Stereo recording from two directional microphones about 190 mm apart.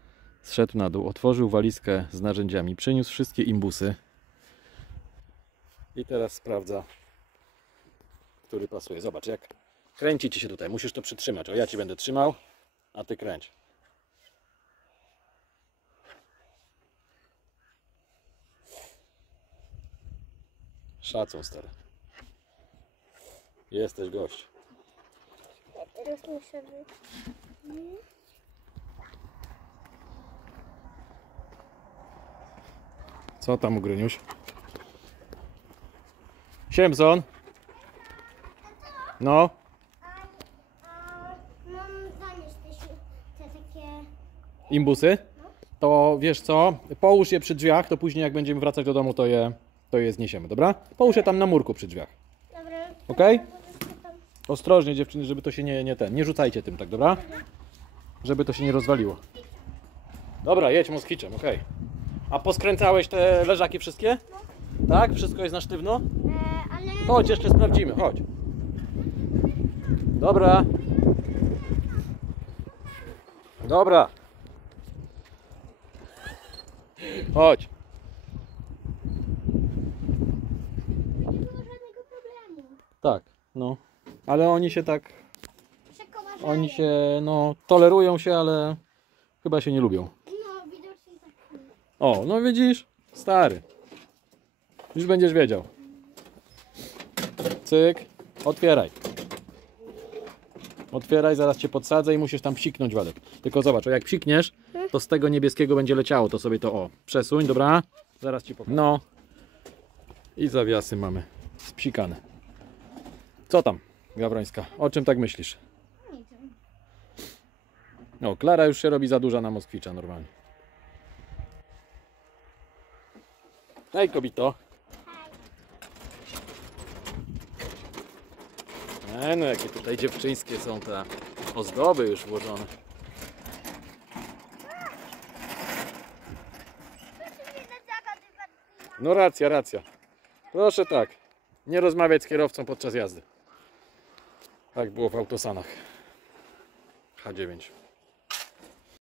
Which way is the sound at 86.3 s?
25° right (ahead or behind).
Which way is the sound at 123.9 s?
15° right (ahead or behind).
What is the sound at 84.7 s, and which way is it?
Speech, 5° right (ahead or behind).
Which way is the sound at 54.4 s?
5° right (ahead or behind).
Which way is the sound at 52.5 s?
10° right (ahead or behind).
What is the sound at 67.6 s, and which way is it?
Speech, 15° right (ahead or behind).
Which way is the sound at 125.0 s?
15° right (ahead or behind).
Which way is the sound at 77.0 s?
20° right (ahead or behind).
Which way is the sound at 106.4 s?
10° right (ahead or behind).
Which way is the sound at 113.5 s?
10° right (ahead or behind).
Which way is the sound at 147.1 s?
15° right (ahead or behind).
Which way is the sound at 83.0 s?
30° right (ahead or behind).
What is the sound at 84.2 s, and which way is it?
Speech, 15° right (ahead or behind).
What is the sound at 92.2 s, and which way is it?
Speech, 10° right (ahead or behind).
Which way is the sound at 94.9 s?
20° right (ahead or behind).